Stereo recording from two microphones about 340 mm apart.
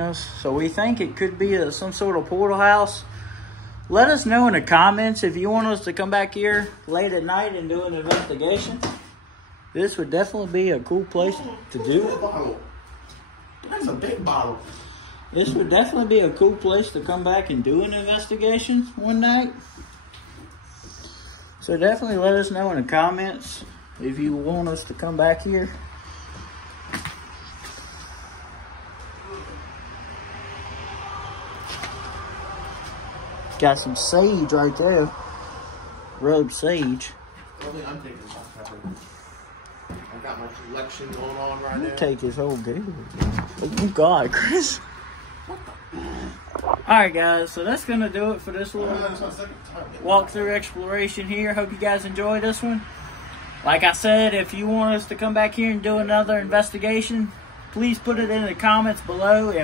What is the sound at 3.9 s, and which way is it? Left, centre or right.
Speech, centre.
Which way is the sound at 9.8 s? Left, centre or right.
Centre.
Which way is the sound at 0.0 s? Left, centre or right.
Centre.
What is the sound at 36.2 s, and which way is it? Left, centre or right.
Speech, centre.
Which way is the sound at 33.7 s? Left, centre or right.
Left.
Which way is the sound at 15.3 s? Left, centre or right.
Centre.